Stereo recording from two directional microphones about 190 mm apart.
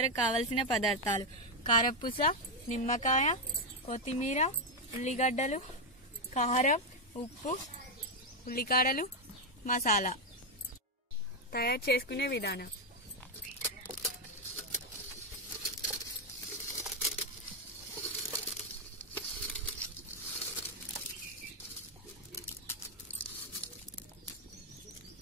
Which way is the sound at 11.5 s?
55° left (ahead or behind).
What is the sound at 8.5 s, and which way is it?
Speech, 50° left (ahead or behind).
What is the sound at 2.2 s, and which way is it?
Speech, 40° left (ahead or behind).